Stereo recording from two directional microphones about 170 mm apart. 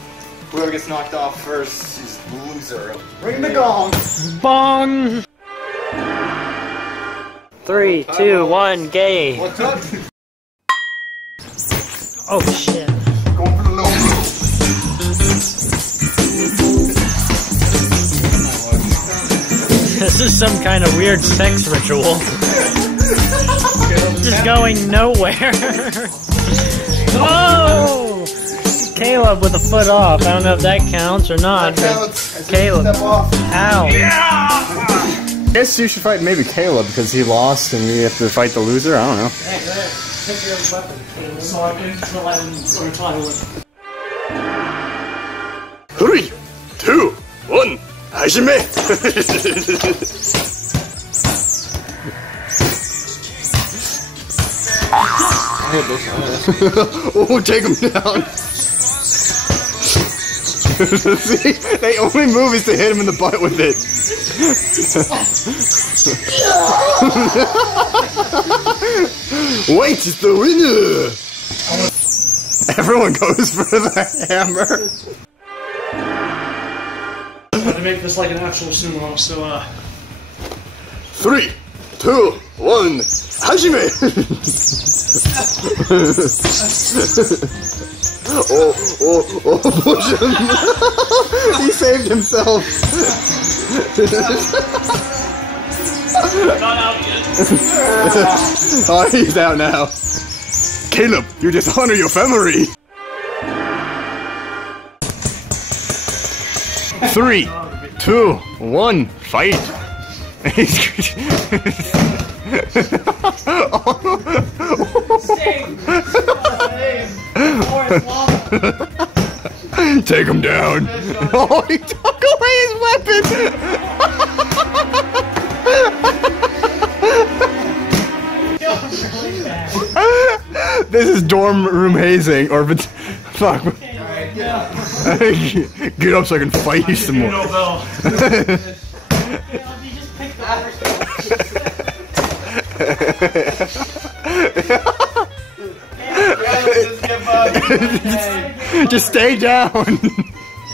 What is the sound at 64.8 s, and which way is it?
Speech, centre (ahead or behind).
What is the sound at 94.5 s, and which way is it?
Music, centre (ahead or behind).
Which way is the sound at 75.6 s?
Centre (ahead or behind).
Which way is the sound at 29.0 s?
15° right (ahead or behind).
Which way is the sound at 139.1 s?
Centre (ahead or behind).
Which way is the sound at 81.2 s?
5° right (ahead or behind).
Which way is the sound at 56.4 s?
Centre (ahead or behind).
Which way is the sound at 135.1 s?
Centre (ahead or behind).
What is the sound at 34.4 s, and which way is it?
Speech, centre (ahead or behind).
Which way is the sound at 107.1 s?
5° left (ahead or behind).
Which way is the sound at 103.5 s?
Centre (ahead or behind).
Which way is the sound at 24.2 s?
10° right (ahead or behind).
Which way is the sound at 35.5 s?
10° right (ahead or behind).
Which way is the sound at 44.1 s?
Centre (ahead or behind).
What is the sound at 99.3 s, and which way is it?
Speech, 5° right (ahead or behind).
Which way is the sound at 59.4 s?
Centre (ahead or behind).